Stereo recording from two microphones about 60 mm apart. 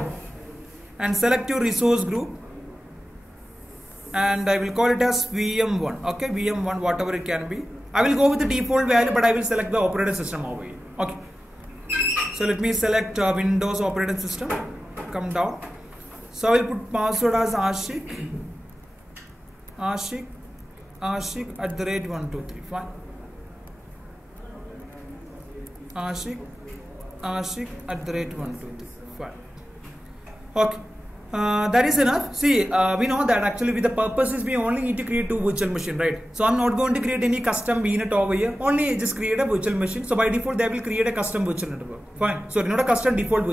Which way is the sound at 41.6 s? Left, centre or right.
Centre.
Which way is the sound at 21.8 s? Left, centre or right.
Centre.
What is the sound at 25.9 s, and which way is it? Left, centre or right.
A man's voice, centre.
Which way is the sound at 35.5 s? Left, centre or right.
Centre.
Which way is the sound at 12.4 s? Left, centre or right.
Centre.